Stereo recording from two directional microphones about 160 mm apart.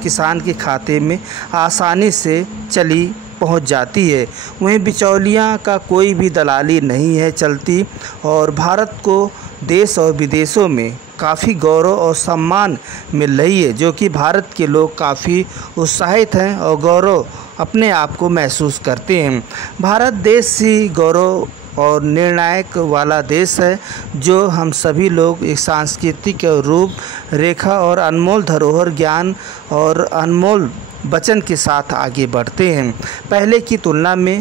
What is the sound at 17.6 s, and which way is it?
Speech, 35° right (ahead or behind).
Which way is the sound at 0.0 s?
20° right (ahead or behind).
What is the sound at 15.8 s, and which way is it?
Speech, 25° right (ahead or behind).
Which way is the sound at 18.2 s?
20° right (ahead or behind).